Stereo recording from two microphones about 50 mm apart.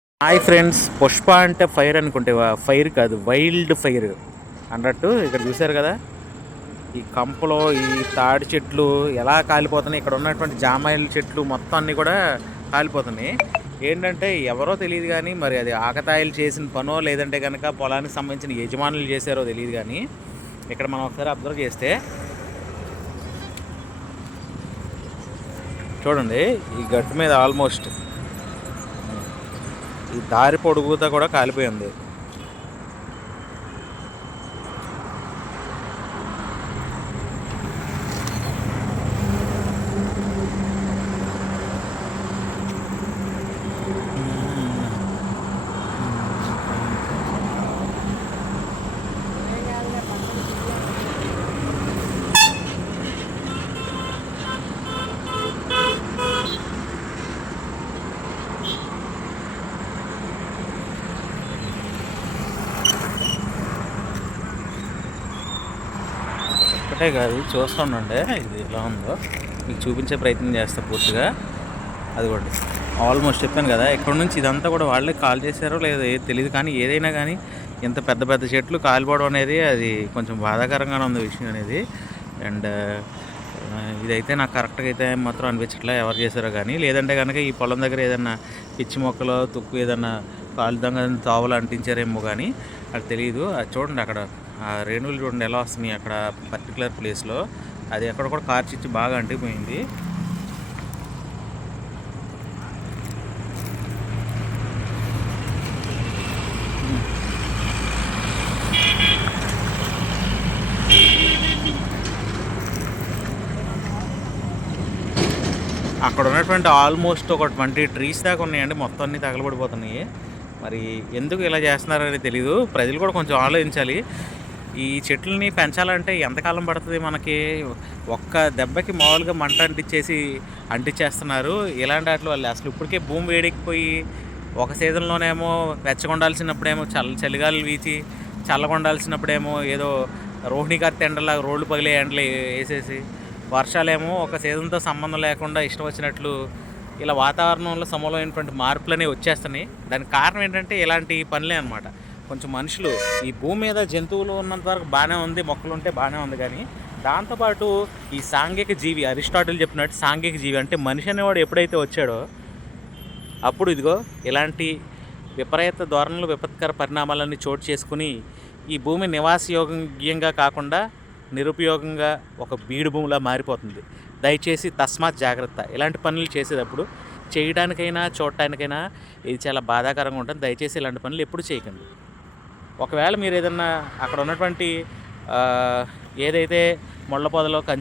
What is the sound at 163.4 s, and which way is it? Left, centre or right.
Speech, centre.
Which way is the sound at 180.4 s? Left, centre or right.
Centre.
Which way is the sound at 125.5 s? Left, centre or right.
Centre.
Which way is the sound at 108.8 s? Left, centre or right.
Right.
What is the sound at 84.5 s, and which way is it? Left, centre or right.
Speech, centre.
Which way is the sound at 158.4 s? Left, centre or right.
Left.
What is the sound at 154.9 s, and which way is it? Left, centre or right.
Speech, left.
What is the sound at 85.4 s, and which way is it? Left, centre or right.
Speech, centre.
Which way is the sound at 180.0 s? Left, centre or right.
Centre.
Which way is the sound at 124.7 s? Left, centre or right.
Centre.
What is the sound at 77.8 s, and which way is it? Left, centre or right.
Speech, centre.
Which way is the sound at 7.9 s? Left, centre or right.
Right.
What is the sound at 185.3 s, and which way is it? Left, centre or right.
Speech, left.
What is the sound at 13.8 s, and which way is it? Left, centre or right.
Speech, right.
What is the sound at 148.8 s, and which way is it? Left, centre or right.
Speech, centre.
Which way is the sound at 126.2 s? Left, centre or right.
Centre.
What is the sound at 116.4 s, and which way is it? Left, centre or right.
Speech, centre.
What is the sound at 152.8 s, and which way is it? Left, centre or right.
Speech, centre.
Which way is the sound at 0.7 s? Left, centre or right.
Right.